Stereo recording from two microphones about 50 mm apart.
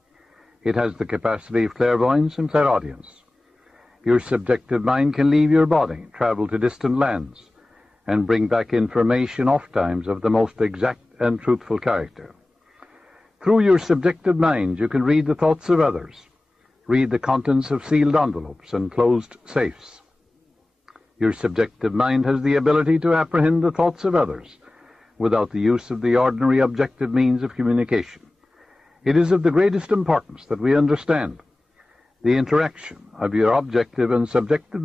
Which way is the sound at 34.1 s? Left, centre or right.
Centre.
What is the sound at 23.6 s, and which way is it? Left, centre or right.
A man's voice, centre.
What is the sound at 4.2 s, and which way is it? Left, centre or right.
Speech, right.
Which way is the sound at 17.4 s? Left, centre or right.
Centre.